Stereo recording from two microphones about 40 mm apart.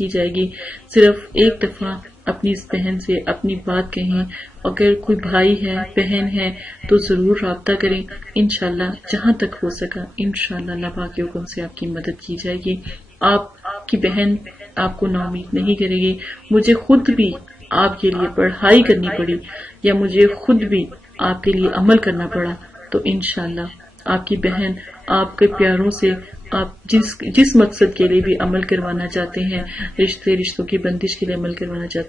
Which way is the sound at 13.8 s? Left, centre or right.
Right.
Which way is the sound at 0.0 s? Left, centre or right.
Right.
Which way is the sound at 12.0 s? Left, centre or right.
Right.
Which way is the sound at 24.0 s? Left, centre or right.
Right.